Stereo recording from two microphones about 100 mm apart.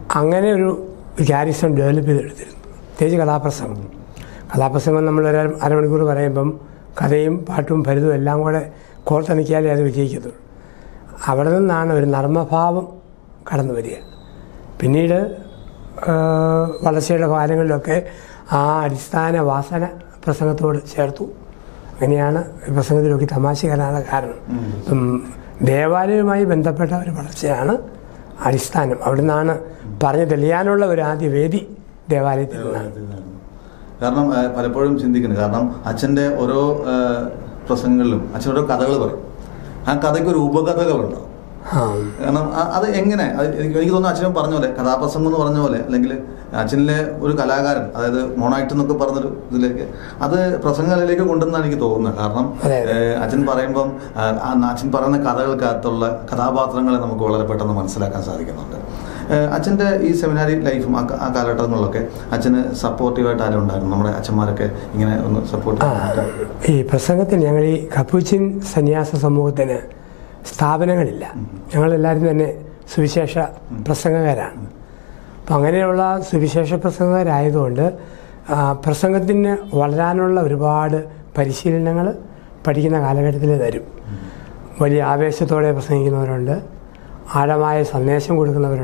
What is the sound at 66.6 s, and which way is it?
A woman's voice, 15° left (ahead or behind).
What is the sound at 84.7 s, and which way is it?
A woman's voice, 15° left (ahead or behind).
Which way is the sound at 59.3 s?
20° left (ahead or behind).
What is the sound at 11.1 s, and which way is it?
A man's voice, 20° left (ahead or behind).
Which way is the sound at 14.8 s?
15° left (ahead or behind).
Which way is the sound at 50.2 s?
20° left (ahead or behind).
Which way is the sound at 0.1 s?
15° left (ahead or behind).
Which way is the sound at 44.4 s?
20° left (ahead or behind).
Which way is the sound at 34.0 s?
20° left (ahead or behind).